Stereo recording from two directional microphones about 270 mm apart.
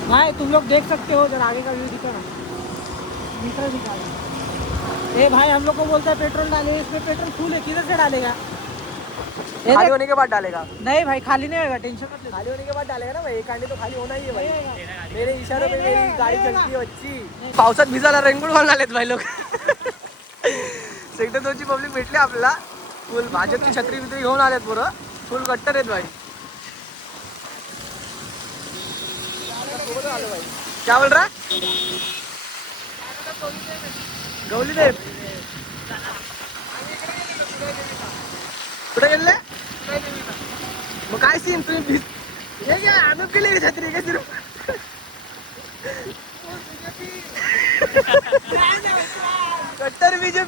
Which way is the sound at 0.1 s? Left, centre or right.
Centre.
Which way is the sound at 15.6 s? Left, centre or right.
Left.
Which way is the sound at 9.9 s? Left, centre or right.
Centre.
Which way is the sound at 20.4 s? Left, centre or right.
Centre.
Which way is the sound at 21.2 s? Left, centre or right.
Centre.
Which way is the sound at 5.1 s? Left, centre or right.
Left.